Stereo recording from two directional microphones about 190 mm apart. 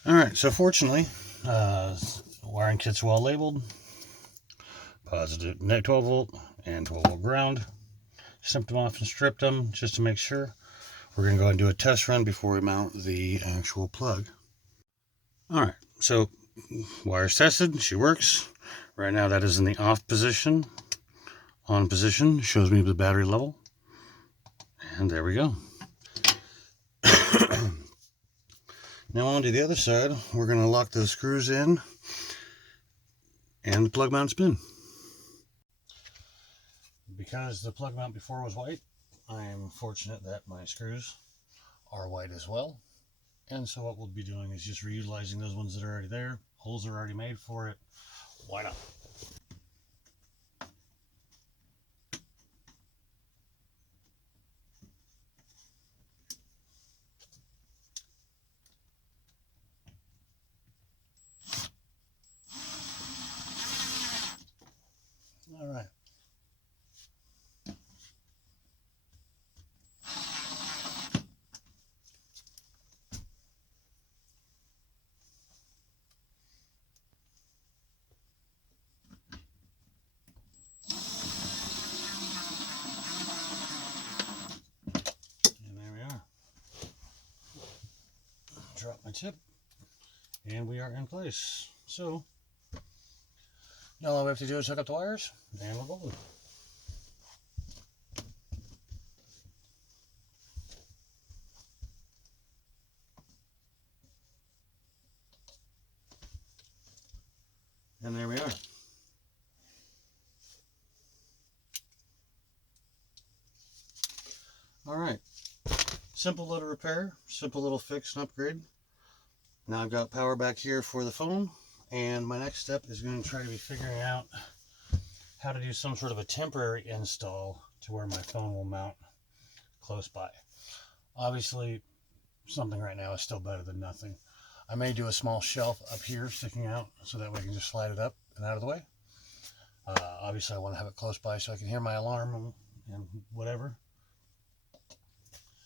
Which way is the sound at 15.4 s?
5° left (ahead or behind).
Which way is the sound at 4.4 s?
50° right (ahead or behind).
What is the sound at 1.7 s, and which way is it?
Speech, 35° right (ahead or behind).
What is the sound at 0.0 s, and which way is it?
Speech, centre (ahead or behind).